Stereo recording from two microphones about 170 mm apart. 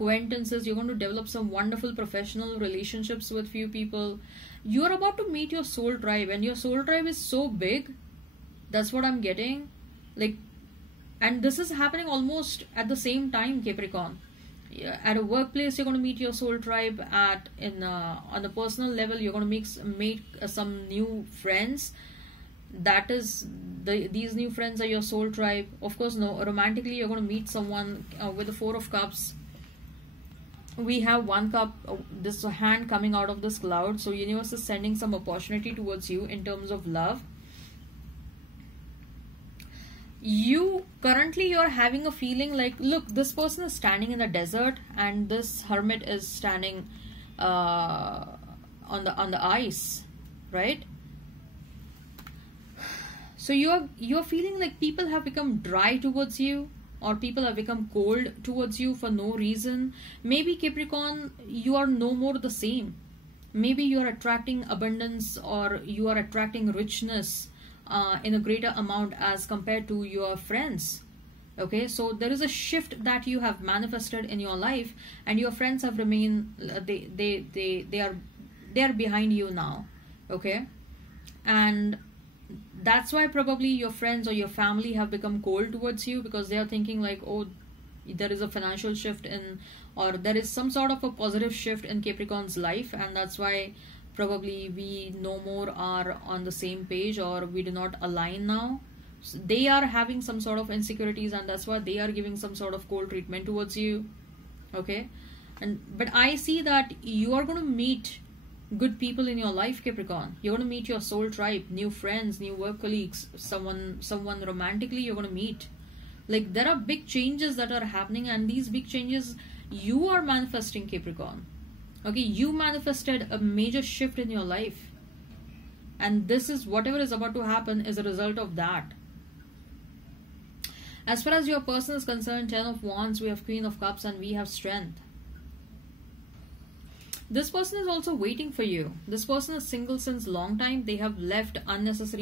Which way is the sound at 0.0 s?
45° right (ahead or behind).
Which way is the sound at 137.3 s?
40° right (ahead or behind).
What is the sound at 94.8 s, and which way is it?
A woman's voice, 45° right (ahead or behind).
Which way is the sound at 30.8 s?
45° right (ahead or behind).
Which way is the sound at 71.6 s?
45° right (ahead or behind).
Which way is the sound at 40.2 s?
50° right (ahead or behind).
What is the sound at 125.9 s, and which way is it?
A woman's voice, 40° right (ahead or behind).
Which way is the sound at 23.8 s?
45° right (ahead or behind).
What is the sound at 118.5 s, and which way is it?
A woman's voice, 40° right (ahead or behind).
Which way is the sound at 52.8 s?
50° right (ahead or behind).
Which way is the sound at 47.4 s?
45° right (ahead or behind).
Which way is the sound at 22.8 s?
50° right (ahead or behind).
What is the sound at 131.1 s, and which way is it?
A woman's voice, 40° right (ahead or behind).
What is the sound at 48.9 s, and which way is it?
A woman's voice, 40° right (ahead or behind).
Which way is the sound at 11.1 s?
45° right (ahead or behind).